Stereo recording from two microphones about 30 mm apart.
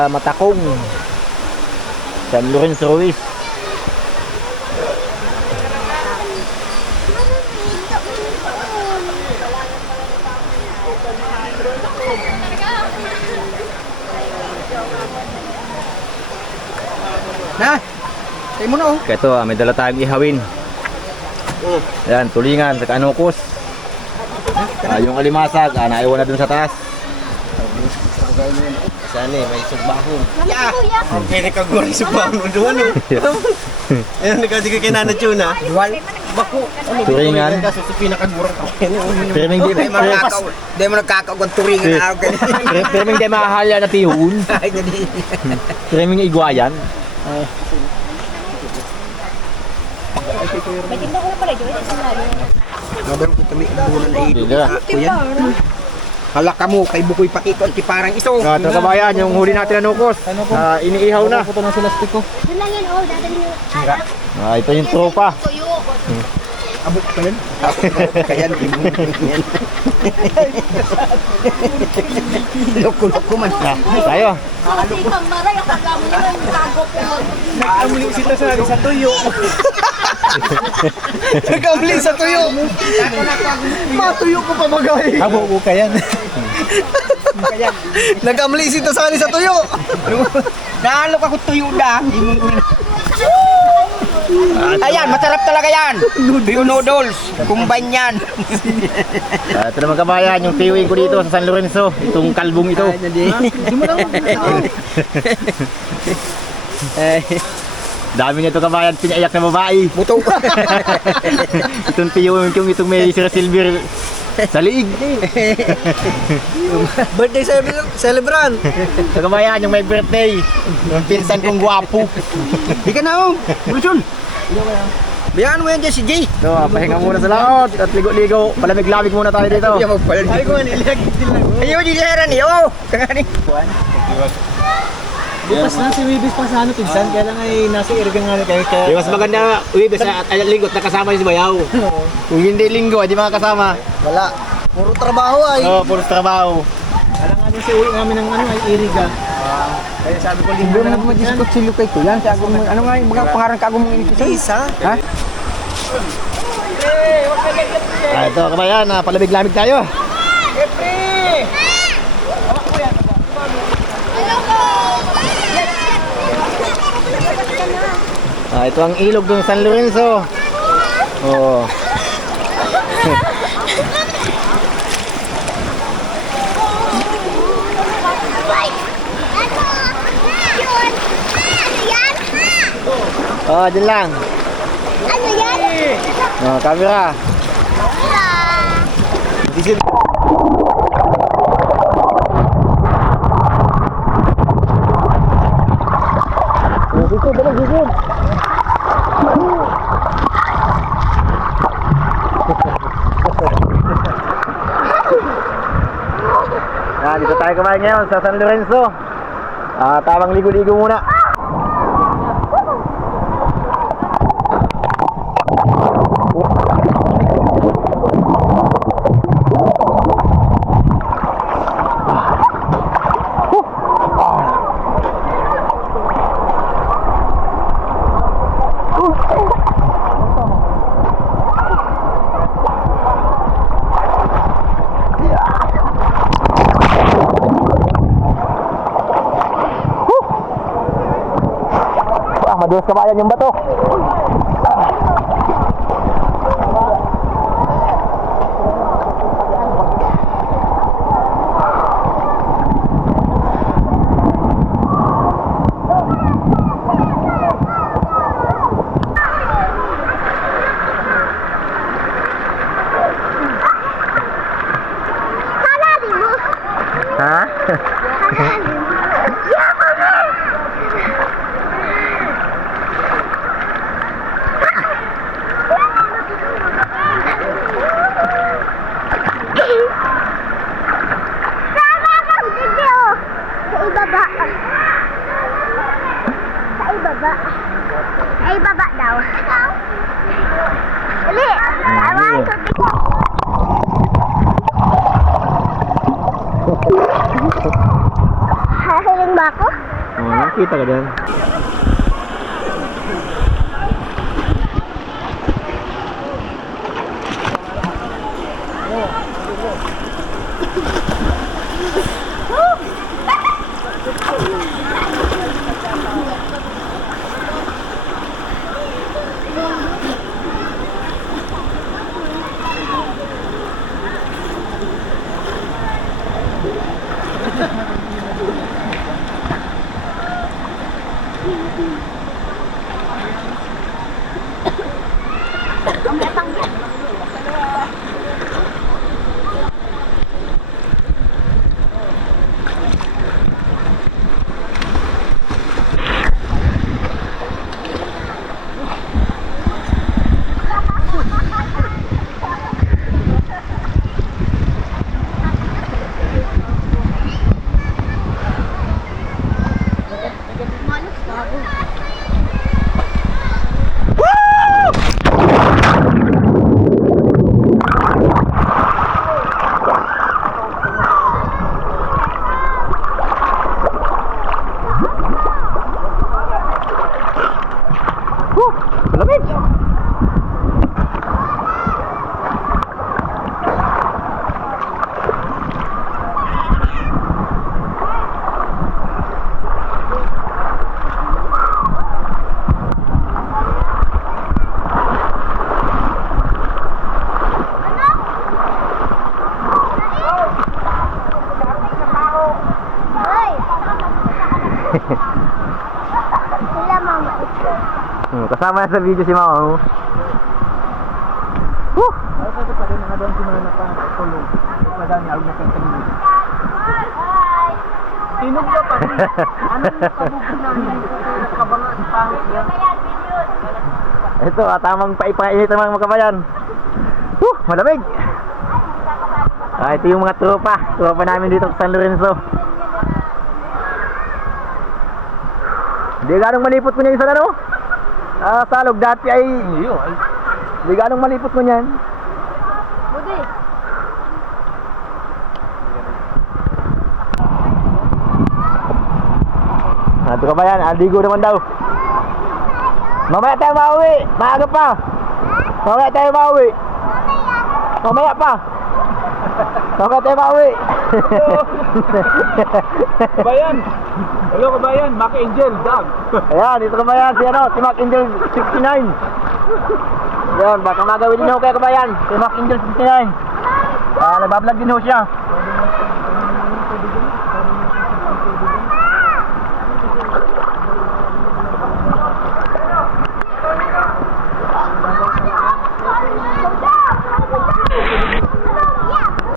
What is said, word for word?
Matakong, San Lorenzo Ruiz. Na, tayo mo na oh. Ito, ah, may dala tayong ihawin. Ayan, tulingan sa kanukos. Ah, yung alimasag, ah, naiwan na dun sa taas. Sana may sugbahon. Yeah. Okay, nakaguri sugbahon doon. Ayun, nagkadi ka kay Nana Chuna. Dual. Bako. Turingan. Kasi sa pinakagurang ka. Pero hindi Hindi mo nagkakagod turingan araw ganyan. Pero hindi mahahalya na tihun. Pero hindi igwayan. May tinda ko na pala dito sa sinabi. Nabang ko kami ibunan na ito. Hala ka mo, kay Bukoy Pakito at parang ito. Ah, ito kabayan, yung huli natin na nukos. Ah, iniihaw na. Ito na sila stiko. Yun lang yan, oh, dadalhin yung... Ah, ito yung tropa. Hmm. Abot ka yan? Kaya yan. Loko-loko man. Tayo. Kasi kamaray, akala mo naman tago po. Nag-amuli sila sa tuyo. Nag-amuli sa tuyo. Matuyo ko pa magay. Abo ko ka yan. Nag-amuli sila sa tuyo. Naalok ako tuyo na. Ayan, masarap talaga yan. Yung noodles, combine yan. uh, ito naman kabayan, yung tiwing ko dito sa San Lorenzo. Itong kalbong ito. Dami nito kabayan, pinaiyak na babae. Buto. Itong tiwing yung itong may Sir Silver sa liig. Birthday celebrant. Ito kabayan, yung may birthday. Yung pinsan kong guwapo. Di ka na oh, Bulson. Biyan mo yan dyan si Jay. So, pahinga muna sa laot at ligo-ligo. Palamig-lamig muna tayo dito. Ay ko man, ilagit din lang. Ayaw, di heran niyo. Kagani. Bukas na si Wibis pa sa ano, pinsan. Kaya lang ay nasa irgang nga kayo. Mas maganda, Wibis, at linggot nakasama yung si Bayaw. Kung hindi linggo, hindi makakasama. Wala. Puro trabaho ay. Oo, puro trabaho. Alam nga din si uwi namin ng ano, ay iriga. Kaya sabi ko, linggo na naman mag-discot si Lukay ko yan. Ano nga yung mga pangarang kagong mong inikisa? Isa? Ha? Ah, ito kabayan, ah, palamig-lamig tayo. Jeffrey! Hawak ko yan. Hello ko! Ah, ito ang ilog ng San Lorenzo. Oh. Oh, dyan lang. Ano yan? Oh, camera. Camera. Dito, dito, dito. Ah, dito tayo kumain ngayon sa San Lorenzo. Ah, tamang ligo-ligo muna. Madulas kabayan yung bato. Ha? Ay, baba daw. Uli, awan ko dito. Hahiling ba ako? Oo, nakita ka dyan. Hmm, kasama na sa video si Mama. Woo! Ay, pwede pa rin nga doon si Mama pa tulong. Ito daw niya, huwag na kang tanong. Tinog ka pa. Anong kabugin namin? Kabangan, pangit yan. Ito, ah, tamang paipainit ng mga kabayan. Woo! Malamig! Ah, ito yung mga tropa. Tropa namin dito sa San Lorenzo. Hindi ganong malipot ko niyan sa ano? Ah, salog dati ay hindi ganong malipot ko niyan. Budi. Ito ka ba yan? Aldigo naman daw. Mamaya tayo mauwi. Maaga pa. Mamaya tayo mauwi. Mamaya pa. Mamaya tayo mauwi. Kabayan. Hello kabayan, Mac Angel, Dag. Ayan, dito kabayan, si ano, si Mac Angel sixty-nine. Ayan, baka magawin din ho kayo kabayan, si Mac Angel sixty-nine. Ah, nagbablog din ho siya.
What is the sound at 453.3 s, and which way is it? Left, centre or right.
A man's voice, centre.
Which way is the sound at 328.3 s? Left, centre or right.
Right.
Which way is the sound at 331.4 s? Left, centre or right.
Right.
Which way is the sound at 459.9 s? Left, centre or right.
Centre.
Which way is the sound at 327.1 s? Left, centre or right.
Right.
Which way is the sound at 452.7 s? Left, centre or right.
Centre.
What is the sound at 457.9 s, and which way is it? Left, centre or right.
Speech, centre.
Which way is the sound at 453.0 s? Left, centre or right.
Centre.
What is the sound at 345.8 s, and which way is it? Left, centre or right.
Boat, centre.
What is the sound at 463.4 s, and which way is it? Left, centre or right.
A man's voice, centre.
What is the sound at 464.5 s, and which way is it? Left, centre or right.
A man's voice, centre.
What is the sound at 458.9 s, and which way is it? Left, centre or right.
Vehicle, left.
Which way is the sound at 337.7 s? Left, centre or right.
Centre.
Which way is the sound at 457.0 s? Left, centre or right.
Centre.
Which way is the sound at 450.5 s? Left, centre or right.
Centre.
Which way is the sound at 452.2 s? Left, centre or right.
Centre.